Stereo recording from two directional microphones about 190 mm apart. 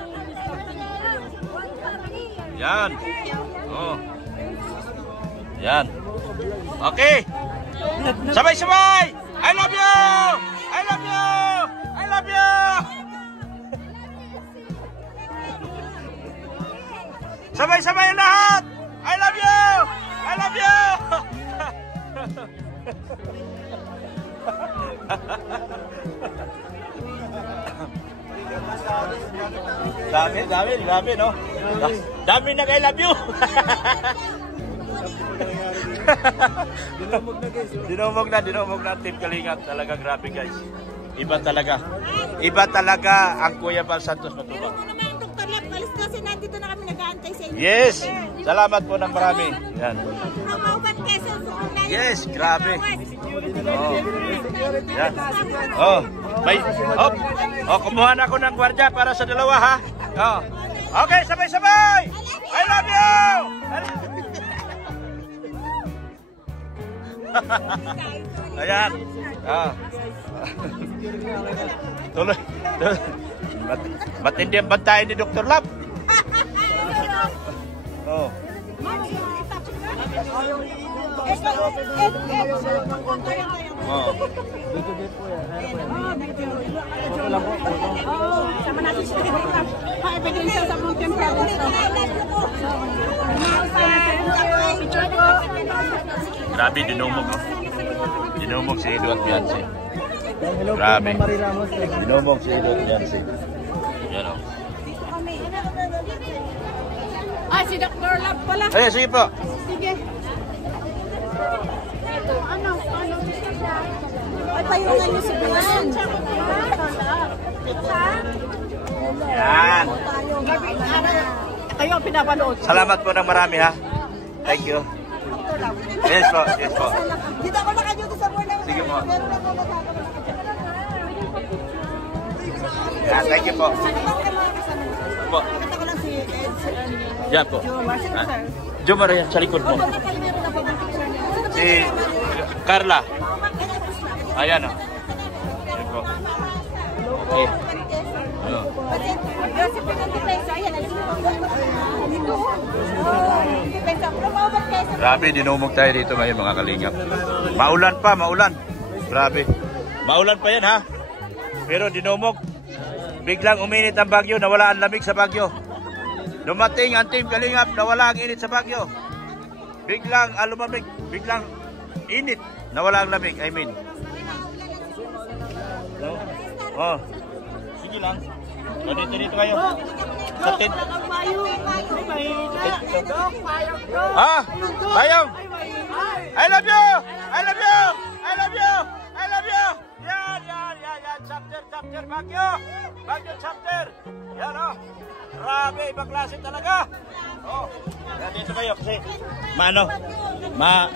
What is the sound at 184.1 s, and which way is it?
Speech, 25° left (ahead or behind).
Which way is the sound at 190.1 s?
10° left (ahead or behind).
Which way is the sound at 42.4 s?
20° left (ahead or behind).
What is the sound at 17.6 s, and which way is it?
Music, 15° left (ahead or behind).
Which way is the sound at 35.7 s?
20° left (ahead or behind).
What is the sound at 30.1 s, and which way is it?
A man's voice, 15° left (ahead or behind).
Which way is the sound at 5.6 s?
Centre (ahead or behind).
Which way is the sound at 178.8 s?
40° left (ahead or behind).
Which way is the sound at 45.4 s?
35° left (ahead or behind).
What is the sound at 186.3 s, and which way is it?
Music, 20° left (ahead or behind).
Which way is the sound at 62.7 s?
15° left (ahead or behind).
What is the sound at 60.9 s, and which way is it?
A man's voice, 10° left (ahead or behind).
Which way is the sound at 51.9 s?
15° left (ahead or behind).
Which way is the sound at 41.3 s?
30° left (ahead or behind).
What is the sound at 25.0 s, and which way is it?
Speech, 5° left (ahead or behind).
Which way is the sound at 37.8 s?
15° left (ahead or behind).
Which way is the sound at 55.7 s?
Centre (ahead or behind).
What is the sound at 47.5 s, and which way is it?
A man's voice, 10° left (ahead or behind).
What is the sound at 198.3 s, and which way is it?
Speech, 30° left (ahead or behind).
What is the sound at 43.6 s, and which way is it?
A man's voice, 25° left (ahead or behind).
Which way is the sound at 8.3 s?
Centre (ahead or behind).